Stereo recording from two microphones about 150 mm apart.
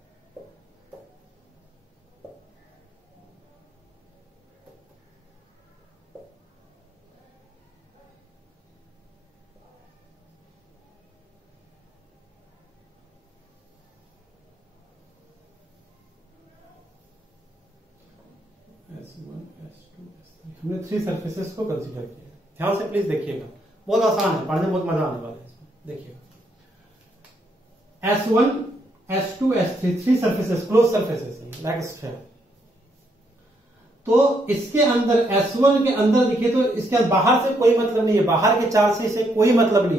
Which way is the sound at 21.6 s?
20° right (ahead or behind).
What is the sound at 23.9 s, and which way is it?
Speech, centre (ahead or behind).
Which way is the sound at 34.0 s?
15° right (ahead or behind).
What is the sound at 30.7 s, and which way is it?
Speech, 20° right (ahead or behind).